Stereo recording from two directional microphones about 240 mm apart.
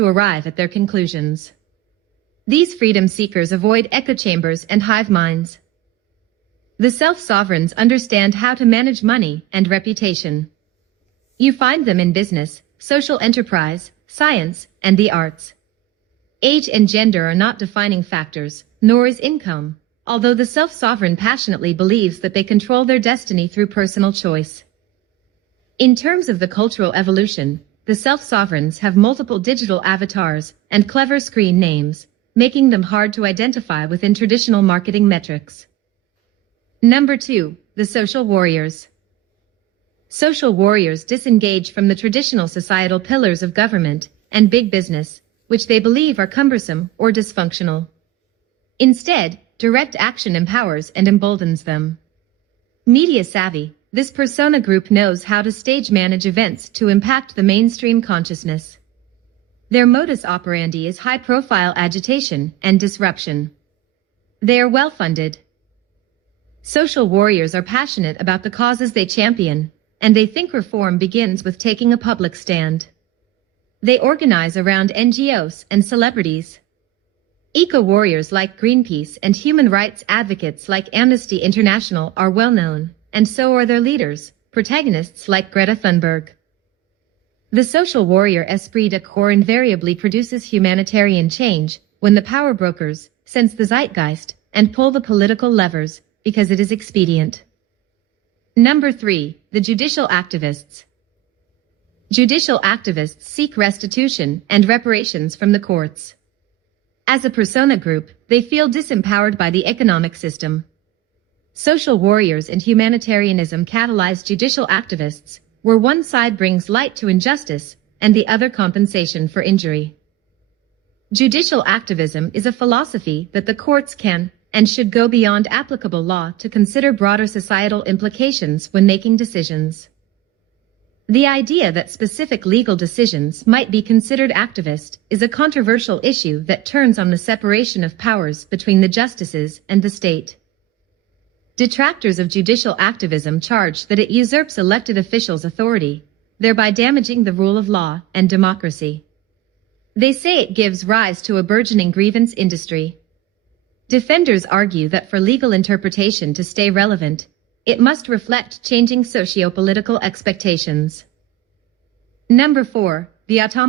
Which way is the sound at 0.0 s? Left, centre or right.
Right.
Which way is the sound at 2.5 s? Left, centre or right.
Right.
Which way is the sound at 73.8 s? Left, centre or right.
Right.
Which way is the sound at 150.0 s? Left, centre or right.
Right.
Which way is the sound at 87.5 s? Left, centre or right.
Right.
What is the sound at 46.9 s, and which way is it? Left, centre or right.
A woman's voice, right.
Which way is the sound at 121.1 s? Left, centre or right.
Right.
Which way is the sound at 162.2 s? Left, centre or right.
Right.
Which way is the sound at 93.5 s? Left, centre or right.
Right.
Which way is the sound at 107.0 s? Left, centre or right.
Right.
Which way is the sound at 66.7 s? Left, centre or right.
Right.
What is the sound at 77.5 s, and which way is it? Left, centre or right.
Speech, right.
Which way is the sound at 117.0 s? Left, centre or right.
Right.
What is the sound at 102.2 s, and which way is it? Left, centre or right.
A woman's voice, right.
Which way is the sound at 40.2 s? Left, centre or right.
Right.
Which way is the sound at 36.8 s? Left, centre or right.
Right.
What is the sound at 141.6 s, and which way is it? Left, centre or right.
Speech, right.